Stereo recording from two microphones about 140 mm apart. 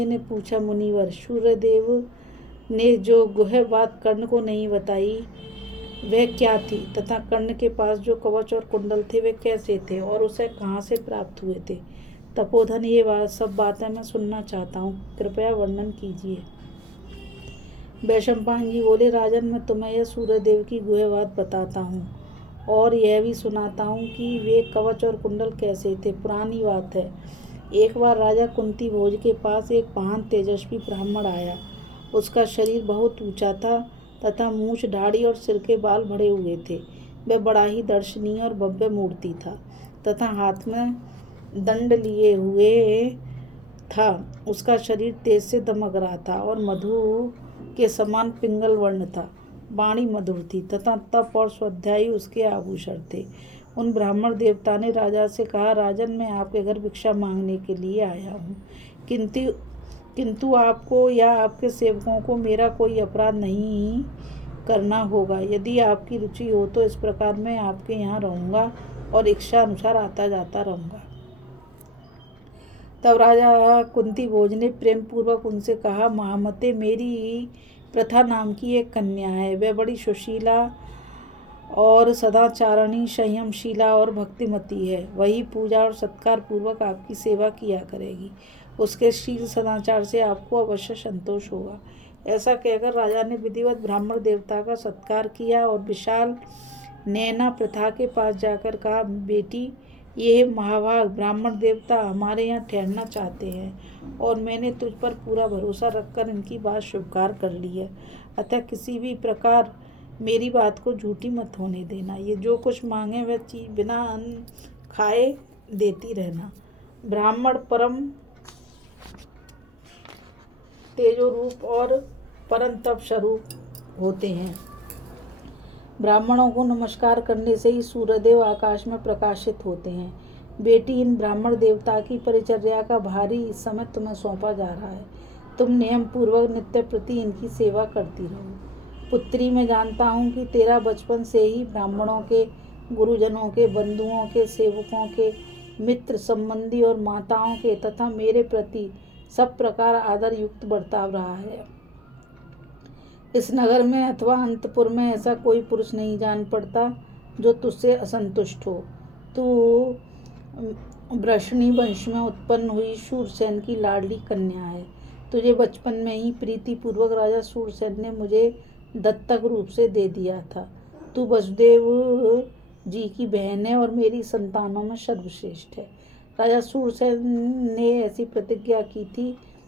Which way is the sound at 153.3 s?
50° right (ahead or behind).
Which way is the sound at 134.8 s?
50° right (ahead or behind).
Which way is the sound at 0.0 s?
60° right (ahead or behind).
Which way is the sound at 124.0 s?
75° right (ahead or behind).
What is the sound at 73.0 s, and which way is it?
Speech, 60° right (ahead or behind).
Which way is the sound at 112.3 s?
60° right (ahead or behind).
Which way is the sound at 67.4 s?
60° right (ahead or behind).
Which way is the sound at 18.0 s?
60° right (ahead or behind).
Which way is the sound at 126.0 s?
50° right (ahead or behind).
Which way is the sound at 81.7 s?
65° right (ahead or behind).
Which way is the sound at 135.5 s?
50° right (ahead or behind).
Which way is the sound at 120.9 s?
50° right (ahead or behind).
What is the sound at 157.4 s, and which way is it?
A woman's voice, 50° right (ahead or behind).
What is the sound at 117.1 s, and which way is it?
Speech, 50° right (ahead or behind).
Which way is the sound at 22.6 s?
60° right (ahead or behind).